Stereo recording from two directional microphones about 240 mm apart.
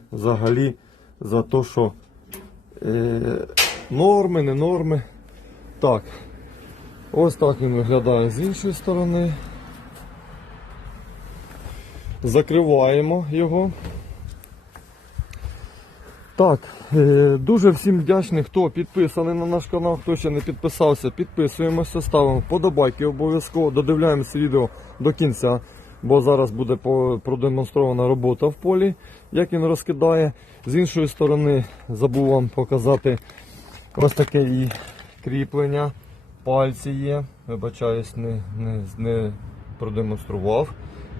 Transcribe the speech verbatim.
взагалі за те, що е, норми, не норми. Так, ось так він виглядає з іншої сторони. Закриваємо його. Так, е, дуже всім вдячний, хто підписаний на наш канал, хто ще не підписався, підписуємося, ставимо вподобайки обов'язково, додивляємося відео до кінця, бо зараз буде продемонстрована робота в полі, як він розкидає. З іншої сторони забув вам показати ось таке і кріплення, пальці є, вибачаюсь, не, не, не продемонстрував.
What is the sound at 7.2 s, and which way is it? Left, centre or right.
Speech, centre.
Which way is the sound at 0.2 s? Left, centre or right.
Centre.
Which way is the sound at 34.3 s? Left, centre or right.
Centre.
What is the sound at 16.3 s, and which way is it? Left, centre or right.
Speech, centre.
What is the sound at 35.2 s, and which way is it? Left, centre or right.
Speech, centre.